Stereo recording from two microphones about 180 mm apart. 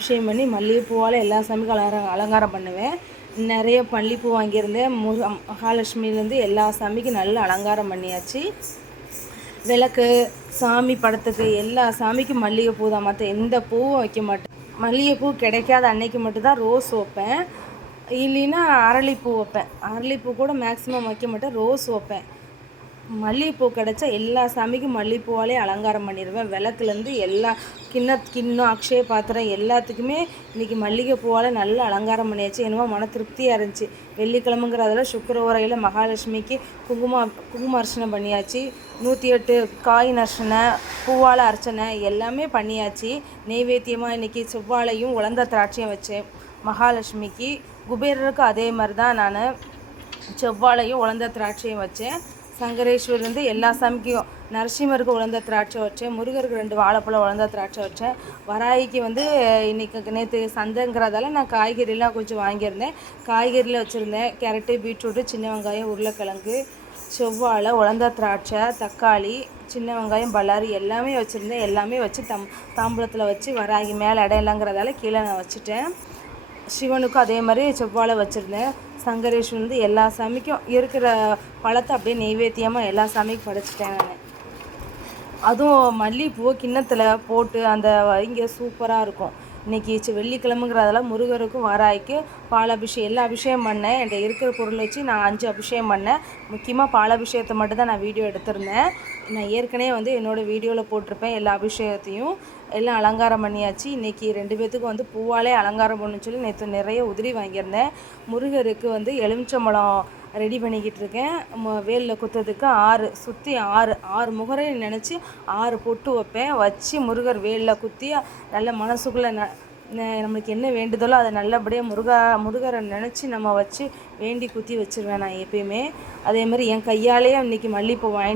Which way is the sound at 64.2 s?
10° right (ahead or behind).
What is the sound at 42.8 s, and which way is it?
A woman's voice, 10° right (ahead or behind).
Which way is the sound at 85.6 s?
10° right (ahead or behind).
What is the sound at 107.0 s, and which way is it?
Speech, 10° right (ahead or behind).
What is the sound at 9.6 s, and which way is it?
A woman's voice, 10° right (ahead or behind).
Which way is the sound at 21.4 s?
15° right (ahead or behind).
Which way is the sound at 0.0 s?
15° right (ahead or behind).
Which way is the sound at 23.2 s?
15° right (ahead or behind).